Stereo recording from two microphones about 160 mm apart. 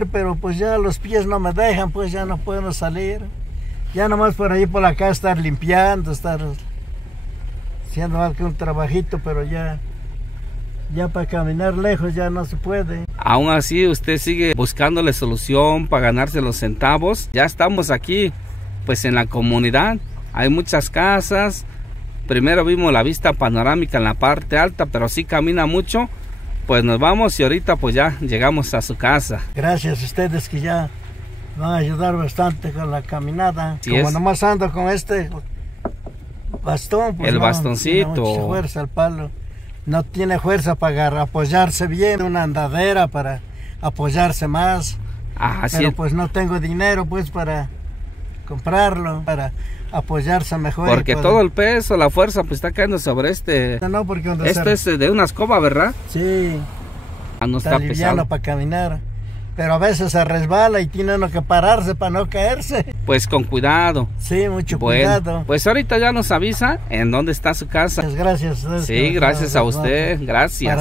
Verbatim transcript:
Pero pues ya los pies no me dejan, pues ya no puedo salir. Ya nomás por ahí por acá estar limpiando, estar haciendo algún trabajito, pero ya, ya para caminar lejos ya no se puede. Aún así usted sigue buscándole solución para ganarse los centavos. Ya estamos aquí, pues en la comunidad, hay muchas casas. Primero vimos la vista panorámica en la parte alta, pero sí camina mucho. Pues nos vamos y ahorita pues ya llegamos a su casa. Gracias a ustedes que ya van a ayudar bastante con la caminada. Sí, como es. Nomás ando con este bastón, pues el no, bastoncito. No tiene mucha fuerza el palo. No tiene fuerza para apoyarse bien, una andadera para apoyarse más. Ah, pero sí. Pues no tengo dinero pues para comprarlo, para apoyarse mejor. Porque todo el peso, la fuerza pues está cayendo sobre este. No, porque donde esto se... es de una escoba, ¿verdad? Sí. Ah, no está, está liviano para caminar. Pero a veces se resbala y tiene uno que pararse para no caerse. Pues con cuidado. Sí, mucho bueno, cuidado. Pues ahorita ya nos avisa en dónde está su casa. Muchas gracias. Sí, gracias a usted. Gracias. Para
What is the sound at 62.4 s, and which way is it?
Speech, 20° right (ahead or behind).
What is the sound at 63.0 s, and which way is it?
Speech, 10° left (ahead or behind).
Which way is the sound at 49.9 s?
Centre (ahead or behind).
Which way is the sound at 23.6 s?
10° left (ahead or behind).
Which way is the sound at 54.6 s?
10° left (ahead or behind).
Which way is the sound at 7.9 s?
5° left (ahead or behind).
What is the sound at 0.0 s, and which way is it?
Speech, 5° left (ahead or behind).